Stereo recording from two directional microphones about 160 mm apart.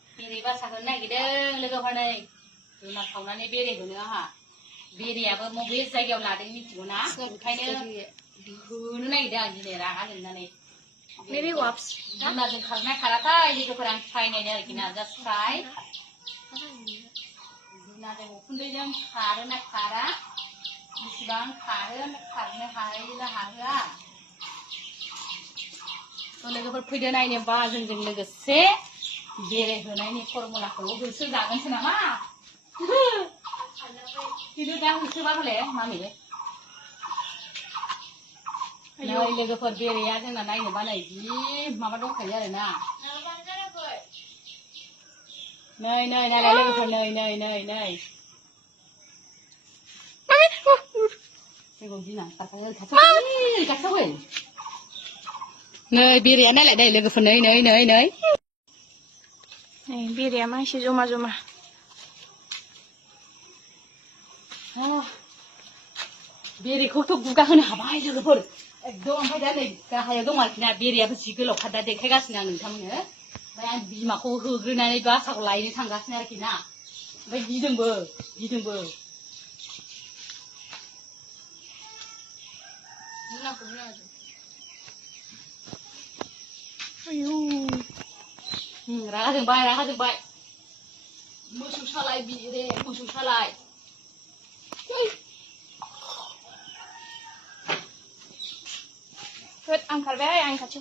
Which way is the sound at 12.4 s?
Centre (ahead or behind).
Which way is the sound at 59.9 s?
5° right (ahead or behind).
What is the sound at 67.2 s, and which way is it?
Speech, centre (ahead or behind).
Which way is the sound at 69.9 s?
10° left (ahead or behind).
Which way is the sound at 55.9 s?
60° left (ahead or behind).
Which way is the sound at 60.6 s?
Centre (ahead or behind).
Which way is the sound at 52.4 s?
40° left (ahead or behind).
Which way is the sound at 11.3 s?
30° left (ahead or behind).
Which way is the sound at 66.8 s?
15° right (ahead or behind).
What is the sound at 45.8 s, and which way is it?
A man's voice, 40° left (ahead or behind).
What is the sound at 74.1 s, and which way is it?
A woman's voice, centre (ahead or behind).